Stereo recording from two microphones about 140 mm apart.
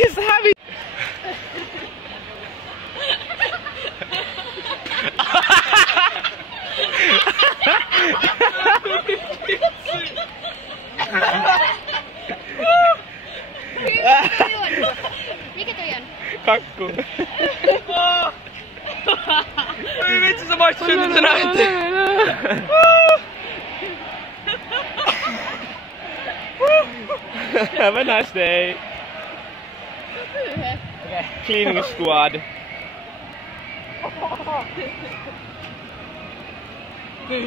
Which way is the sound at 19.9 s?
15° left (ahead or behind).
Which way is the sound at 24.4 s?
50° left (ahead or behind).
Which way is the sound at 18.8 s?
55° left (ahead or behind).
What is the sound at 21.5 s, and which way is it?
Whimper, centre (ahead or behind).